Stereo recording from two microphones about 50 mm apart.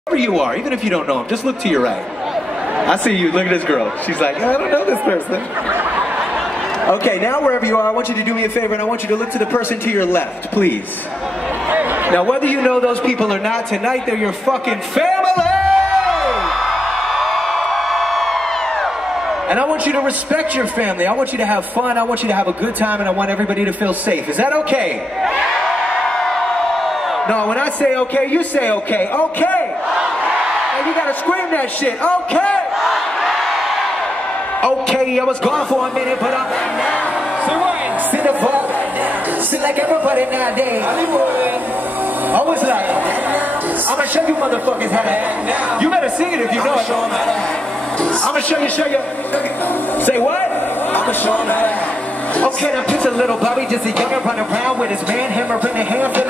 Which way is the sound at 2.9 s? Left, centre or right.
Left.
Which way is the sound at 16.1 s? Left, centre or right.
Centre.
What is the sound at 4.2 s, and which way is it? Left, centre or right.
Speech, left.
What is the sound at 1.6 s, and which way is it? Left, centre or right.
Speech, centre.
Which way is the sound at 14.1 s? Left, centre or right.
Centre.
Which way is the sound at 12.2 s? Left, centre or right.
Left.